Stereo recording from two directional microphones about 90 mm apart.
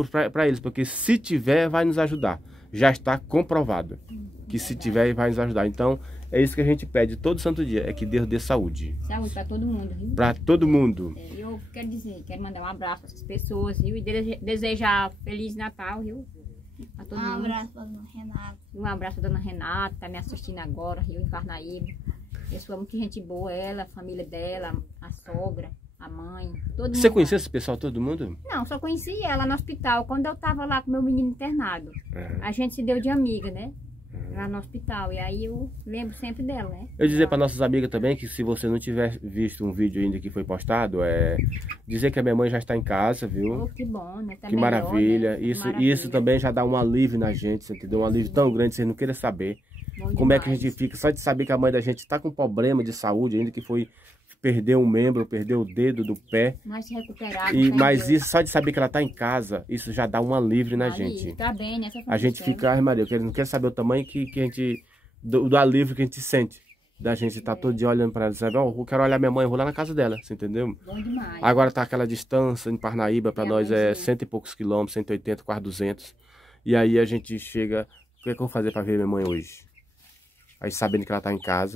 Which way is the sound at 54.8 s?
45° right (ahead or behind).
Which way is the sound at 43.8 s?
30° left (ahead or behind).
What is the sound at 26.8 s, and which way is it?
Speech, 5° right (ahead or behind).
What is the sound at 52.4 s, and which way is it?
Speech, 45° right (ahead or behind).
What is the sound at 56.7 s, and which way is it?
Speech, 40° left (ahead or behind).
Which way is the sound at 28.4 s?
30° left (ahead or behind).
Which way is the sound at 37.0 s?
15° right (ahead or behind).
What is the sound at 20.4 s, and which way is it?
A woman's voice, 40° left (ahead or behind).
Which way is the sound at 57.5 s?
20° right (ahead or behind).